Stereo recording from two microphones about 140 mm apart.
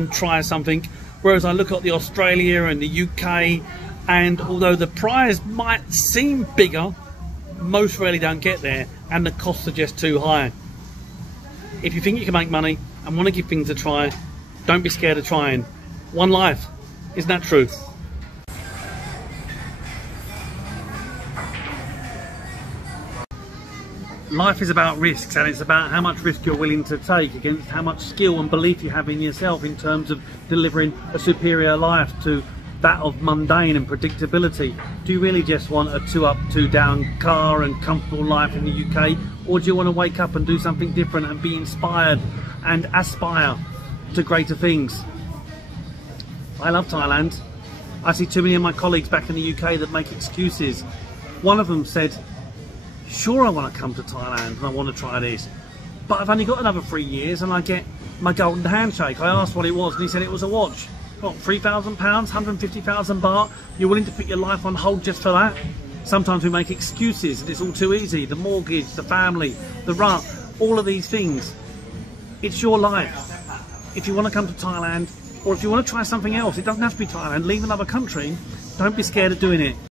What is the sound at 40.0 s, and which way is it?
A man's voice, 20° left (ahead or behind).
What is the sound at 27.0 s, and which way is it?
Speech, 30° left (ahead or behind).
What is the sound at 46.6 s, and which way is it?
A man's voice, 20° left (ahead or behind).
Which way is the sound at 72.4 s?
20° left (ahead or behind).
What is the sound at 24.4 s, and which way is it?
Speech, 10° left (ahead or behind).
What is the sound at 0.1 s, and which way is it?
Speech, 5° left (ahead or behind).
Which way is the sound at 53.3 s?
20° left (ahead or behind).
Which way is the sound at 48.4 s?
20° left (ahead or behind).